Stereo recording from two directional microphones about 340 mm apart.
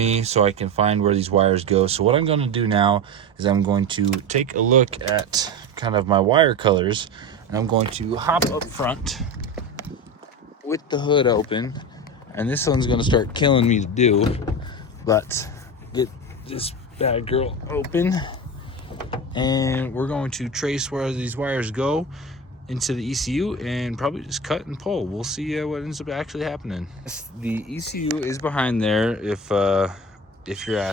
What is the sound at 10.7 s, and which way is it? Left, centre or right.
Speech, centre.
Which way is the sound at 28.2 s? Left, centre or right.
Centre.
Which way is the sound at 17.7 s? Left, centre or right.
Centre.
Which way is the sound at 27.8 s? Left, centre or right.
Left.